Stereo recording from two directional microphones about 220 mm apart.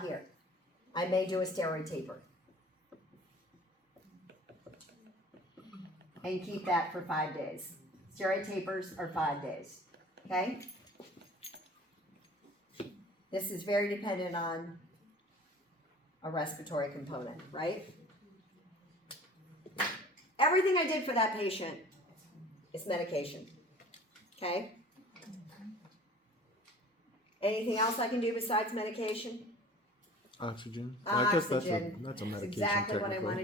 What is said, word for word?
here. I may do a steroid taper. And keep that for five days. Steroid tapers are five days, okay? This is very dependent on a respiratory component, right? Everything I did for that patient is medication, okay? Anything else I can do besides medication? Oxygen. Oxygen. I guess that's a, that's a medication. That's exactly what I want to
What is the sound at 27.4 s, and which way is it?
A woman's voice, 25° left (ahead or behind).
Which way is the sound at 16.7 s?
20° left (ahead or behind).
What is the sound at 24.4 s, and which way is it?
A woman's voice, 25° left (ahead or behind).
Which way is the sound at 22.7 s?
25° left (ahead or behind).